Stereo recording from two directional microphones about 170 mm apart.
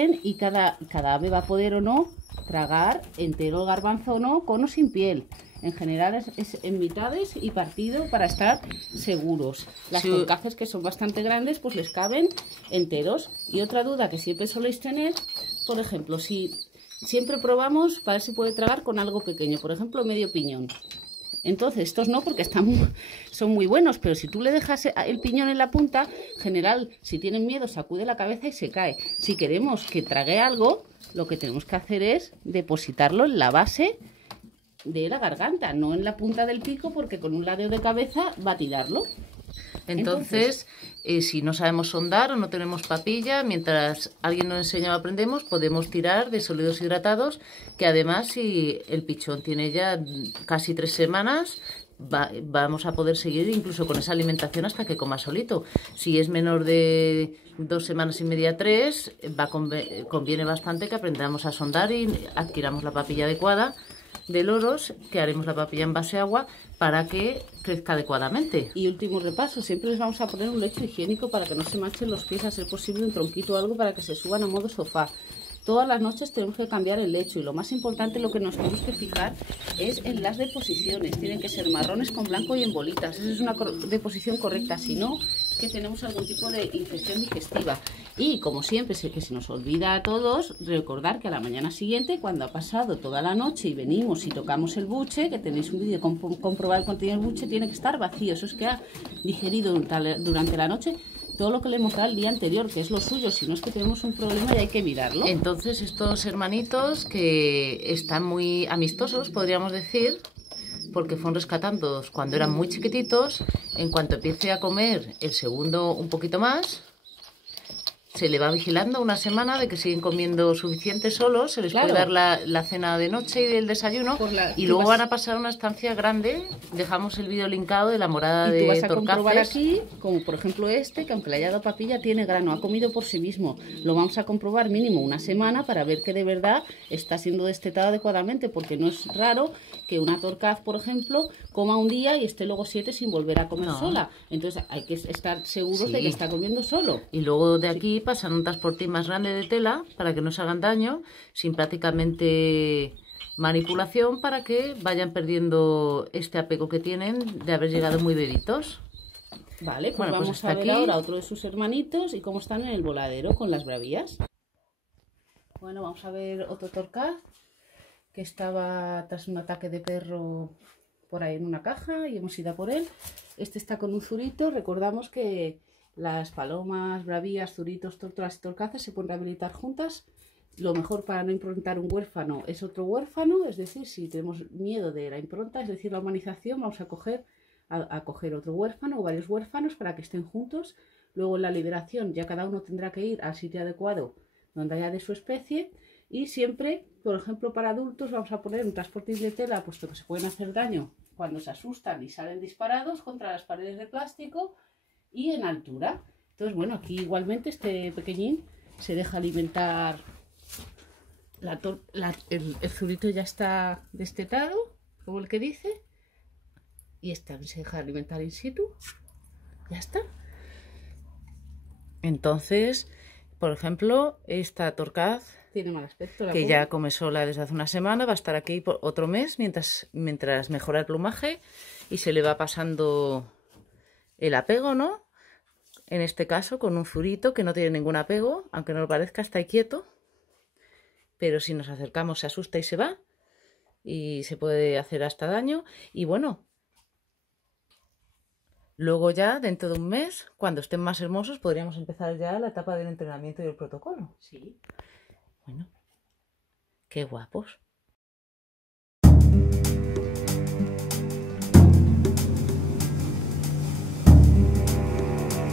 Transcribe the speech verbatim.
y cada, cada ave va a poder o no tragar entero el garbanzo o no, con o sin piel. En general es, es en mitades y partido para estar seguros. Las sí. Torcaces, que son bastante grandes, pues les caben enteros. Y otra duda que siempre soléis tener, por ejemplo, si siempre probamos para ver si puede tragar con algo pequeño, por ejemplo medio piñón. Entonces estos no, porque están muy, son muy buenos, pero si tú le dejas el piñón en la punta, en general, si tienen miedo, sacude la cabeza y se cae. Si queremos que trague algo, lo que tenemos que hacer es depositarlo en la base de la garganta, no en la punta del pico, porque con un ladeo de cabeza va a tirarlo. Entonces, Entonces eh, si no sabemos sondar o no tenemos papilla, mientras alguien nos enseña o aprendemos, podemos tirar de sólidos hidratados, que además si el pichón tiene ya casi tres semanas, va, vamos a poder seguir incluso con esa alimentación hasta que coma solito. Si es menor de dos semanas y media, tres, va, conviene bastante que aprendamos a sondar y adquiramos la papilla adecuada de loros, que haremos la papilla en base a agua para que crezca adecuadamente. Y último repaso, siempre les vamos a poner un lecho higiénico para que no se manchen los pies, a ser posible un tronquito o algo para que se suban a modo sofá. Todas las noches tenemos que cambiar el lecho y lo más importante, lo que nos tenemos que fijar es en las deposiciones. Tienen que ser marrones con blanco y en bolitas. Esa es una deposición correcta, si no, que tenemos algún tipo de infección digestiva. Y como siempre, sé que se nos olvida a todos, recordar que a la mañana siguiente, cuando ha pasado toda la noche y venimos y tocamos el buche, que tenéis un vídeo comp comprobar el contenido del buche, tiene que estar vacío. Eso es que ha digerido durante la noche todo lo que le hemos dado el día anterior, que es lo suyo, si no es que tenemos un problema y hay que mirarlo. Entonces estos hermanitos, que están muy amistosos, podríamos decir, porque fueron rescatados cuando eran muy chiquititos, en cuanto empiece a comer el segundo un poquito más, se le va vigilando una semana de que siguen comiendo suficiente solos, se les claro. puede dar la, la cena de noche y el desayuno, la, y luego vas... van a pasar a una estancia grande. Dejamos el vídeo linkado de la morada y de Torcaces. Y tú vas a comprobar aquí, como por ejemplo este, que aunque le haya dado papilla, tiene grano, ha comido por sí mismo. Lo vamos a comprobar mínimo una semana para ver que de verdad está siendo destetado adecuadamente, porque no es raro que una torcaz, por ejemplo, coma un día y esté luego siete sin volver a comer no. sola. Entonces hay que estar seguros sí. de que está comiendo solo. Y luego de aquí sí. pasan un transportín más grande de tela para que no se hagan daño, sin prácticamente manipulación, para que vayan perdiendo este apego que tienen de haber llegado muy bebitos. Vale, pues bueno, vamos pues a ver aquí ahora otro de sus hermanitos y cómo están en el voladero con las bravías. Bueno, vamos a ver otro torcaz que estaba tras un ataque de perro por ahí en una caja y hemos ido a por él. Este está con un zurito. Recordamos que las palomas, bravías, zuritos, tórtolas y torcaces se pueden rehabilitar juntas. Lo mejor para no improntar un huérfano es otro huérfano, es decir, si tenemos miedo de la impronta, es decir, la humanización, vamos a coger, a, a coger otro huérfano o varios huérfanos para que estén juntos. Luego en la liberación ya cada uno tendrá que ir al sitio adecuado donde haya de su especie. Y siempre, por ejemplo, para adultos vamos a poner un transportín de tela, puesto que se pueden hacer daño cuando se asustan y salen disparados contra las paredes de plástico y en altura. Entonces, bueno, aquí igualmente este pequeñín se deja alimentar. La la, el, el zurito ya está destetado, como el que dice, y este se deja alimentar in situ. Ya está. Entonces, por ejemplo, esta torcaz tiene mal aspecto, la que ya come sola desde hace una semana, va a estar aquí por otro mes mientras, mientras mejora el plumaje y se le va pasando el apego, ¿no? En este caso con un zurito que no tiene ningún apego, aunque no lo parezca, está ahí quieto, pero si nos acercamos se asusta y se va y se puede hacer hasta daño. Y bueno, luego ya dentro de un mes, cuando estén más hermosos, podríamos empezar ya la etapa del entrenamiento y el protocolo. Sí. Bueno, qué guapos.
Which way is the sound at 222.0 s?
10° left (ahead or behind).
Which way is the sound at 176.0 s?
25° right (ahead or behind).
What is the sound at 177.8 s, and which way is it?
Speech, 50° right (ahead or behind).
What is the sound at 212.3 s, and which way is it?
Speech, 80° right.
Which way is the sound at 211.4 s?
45° right (ahead or behind).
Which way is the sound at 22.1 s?
45° right (ahead or behind).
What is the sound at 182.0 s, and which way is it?
Speech, 45° right (ahead or behind).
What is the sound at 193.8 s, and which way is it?
Speech, 65° right (ahead or behind).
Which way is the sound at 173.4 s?
55° right (ahead or behind).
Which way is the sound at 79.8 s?
10° left (ahead or behind).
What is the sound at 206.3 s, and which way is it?
Speech, 50° right (ahead or behind).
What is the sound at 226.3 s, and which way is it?
Speech, 15° left (ahead or behind).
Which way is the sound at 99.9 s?
30° right (ahead or behind).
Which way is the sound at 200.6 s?
60° right (ahead or behind).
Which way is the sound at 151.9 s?
30° left (ahead or behind).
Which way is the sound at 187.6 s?
45° right (ahead or behind).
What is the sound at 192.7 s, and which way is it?
Speech, 45° right (ahead or behind).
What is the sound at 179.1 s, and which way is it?
Speech, 35° right (ahead or behind).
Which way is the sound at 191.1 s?
40° right (ahead or behind).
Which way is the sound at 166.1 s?
50° right (ahead or behind).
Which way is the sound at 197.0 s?
70° right (ahead or behind).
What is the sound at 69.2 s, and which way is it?
Speech, 25° right (ahead or behind).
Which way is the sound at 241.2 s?
10° left (ahead or behind).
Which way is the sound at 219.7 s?
80° right.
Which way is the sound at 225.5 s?
55° right (ahead or behind).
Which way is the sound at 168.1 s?
60° right (ahead or behind).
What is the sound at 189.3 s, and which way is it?
Speech, 60° right (ahead or behind).